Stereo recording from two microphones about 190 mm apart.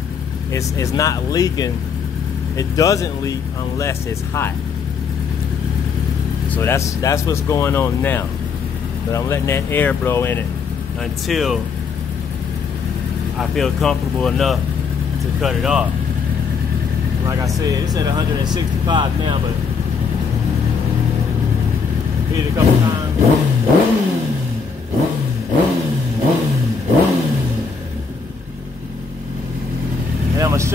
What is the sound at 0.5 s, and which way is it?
Speech, 15° left (ahead or behind).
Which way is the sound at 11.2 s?
Centre (ahead or behind).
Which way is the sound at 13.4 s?
Centre (ahead or behind).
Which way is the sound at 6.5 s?
15° left (ahead or behind).